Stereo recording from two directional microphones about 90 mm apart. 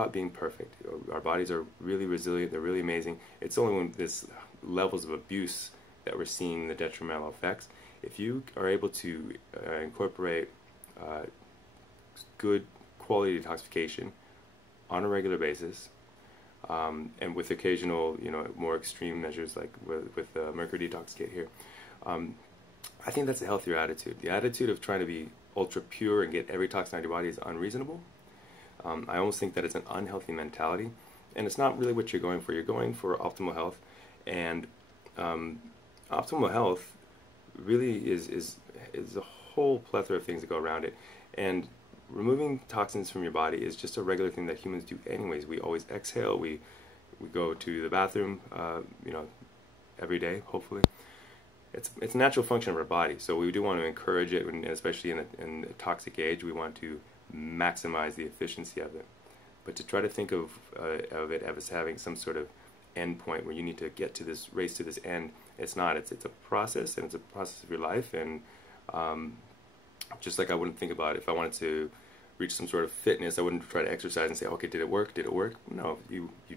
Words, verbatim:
not being perfect. Our bodies are really resilient, they're really amazing. It's only when this levels of abuse that we're seeing the detrimental effects. If you are able to uh, incorporate uh, good quality detoxification on a regular basis, um, and with occasional, you know, more extreme measures like with, with the Mercury Detox Kit here, um, I think that's a healthier attitude. The attitude of trying to be ultra pure and get every toxin out of your body is unreasonable. Um, I almost think that it's an unhealthy mentality, and it's not really what you're going for. You're going for optimal health, and um, optimal health really is, is, is a whole plethora of things that go around it. And removing toxins from your body is just a regular thing that humans do anyways. We always exhale, we, we go to the bathroom, uh, you know, every day, hopefully. It's, it's a natural function of our body, so we do want to encourage it, and especially in a, in a toxic age, we want to maximize the efficiency of it. But to try to think of, uh, of it as having some sort of end point where you need to get to this, race to this end, it's not. It's, it's a process, and it's a process of your life, and um, just like I wouldn't think about it, if I wanted to reach some sort of fitness, I wouldn't try to exercise and say, okay, did it work? Did it work? No, you, you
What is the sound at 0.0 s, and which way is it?
Speech, 15° left (ahead or behind).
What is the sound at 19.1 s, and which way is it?
Speech, 15° left (ahead or behind).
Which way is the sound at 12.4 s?
15° left (ahead or behind).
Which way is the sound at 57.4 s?
20° left (ahead or behind).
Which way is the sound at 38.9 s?
10° left (ahead or behind).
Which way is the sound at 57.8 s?
20° left (ahead or behind).